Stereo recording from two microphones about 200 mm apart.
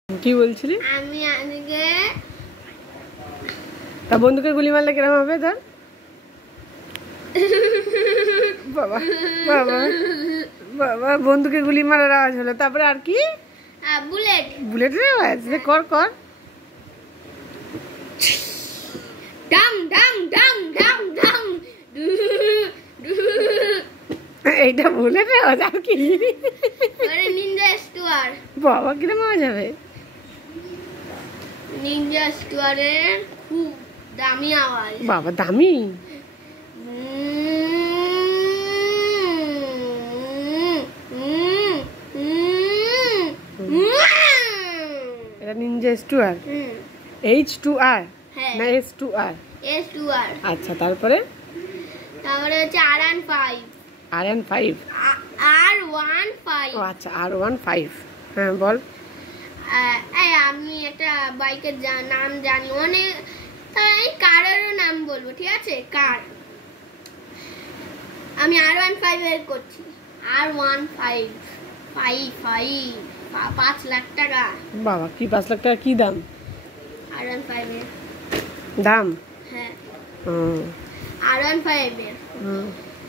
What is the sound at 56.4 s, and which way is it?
A woman's voice, 15° left (ahead or behind).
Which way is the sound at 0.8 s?
15° left (ahead or behind).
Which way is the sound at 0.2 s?
30° left (ahead or behind).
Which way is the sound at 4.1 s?
30° left (ahead or behind).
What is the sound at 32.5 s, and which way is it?
Speech, 15° left (ahead or behind).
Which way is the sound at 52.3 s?
15° left (ahead or behind).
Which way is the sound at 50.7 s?
30° left (ahead or behind).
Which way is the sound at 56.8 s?
25° left (ahead or behind).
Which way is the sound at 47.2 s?
25° left (ahead or behind).